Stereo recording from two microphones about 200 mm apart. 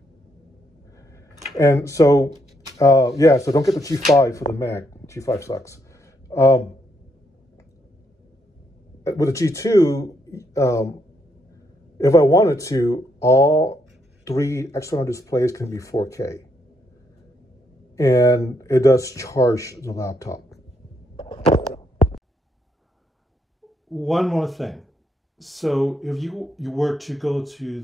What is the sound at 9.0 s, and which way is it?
Speech, 15° left (ahead or behind).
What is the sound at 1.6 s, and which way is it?
Speech, 15° left (ahead or behind).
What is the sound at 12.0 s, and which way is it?
Speech, 15° left (ahead or behind).